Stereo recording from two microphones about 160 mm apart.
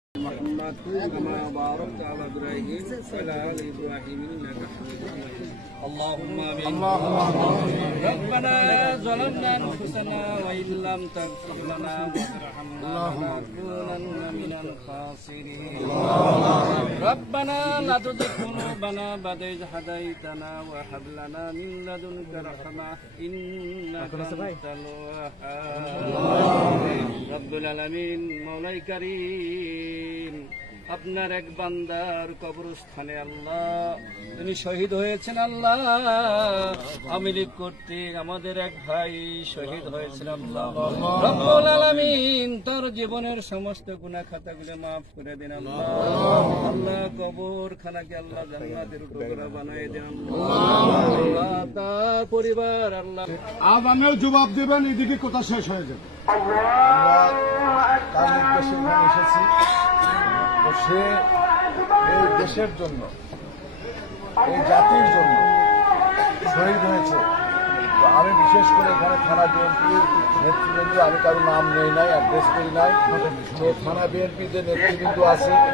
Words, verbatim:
Muhammad kama barakta ala Ibrahim wa ala ali Ibrahim innaka Hamidum Majid. Allahumma amin. Allahumma amin. Rabbana zalamna anfusana wa illam taghfir lana wa tarhamna lanakunanna minal khasirin. Allahumma amin. Rabbana la tuzigh qulubana ba'da idh hadaytana wa hab lana min ladunka rahmah innaka antal wahhab. Rabbul alamin, Maulai Karim, আপনার এক বান্দার কবরস্থানে আল্লাহ তিনি শহীদ হয়েছেন। আল্লাহ আমিলি করতে আমাদের এক ভাই শহীদ হয়েছেন। আল্লাহ রব্বুল আলামিন তার জীবনের সমস্ত গুনাহ খাতাগুলো maaf করে দিন। আল্লাহ আল্লাহ কবরখানাকে আল্লাহ জান্নাতের টুকরা বানায় দেন। আল্লাহ তার পরিবার আল্লাহ আজানেও জবাব দিবেন, এদিকে কথা শেষ হয়ে যাবে। সে এই দেশের জন্য, এই জাতির জন্য শহীদ হয়েছে। আমি বিশেষ করে এখানে থানা বিএনপির নেতৃবৃন্দ, আমি কারো নাম নেই নাই, অ্যাড্রেস করি নাই, তো থানা বিএনপির যে নেতৃবৃন্দ আছে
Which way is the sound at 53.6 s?
35° left (ahead or behind).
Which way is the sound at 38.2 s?
15° right (ahead or behind).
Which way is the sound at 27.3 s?
60° right (ahead or behind).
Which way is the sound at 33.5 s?
30° right (ahead or behind).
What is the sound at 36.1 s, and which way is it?
Speech, 5° right (ahead or behind).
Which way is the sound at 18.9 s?
5° right (ahead or behind).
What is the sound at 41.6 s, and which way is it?
Music, 20° right (ahead or behind).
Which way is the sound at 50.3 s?
25° right (ahead or behind).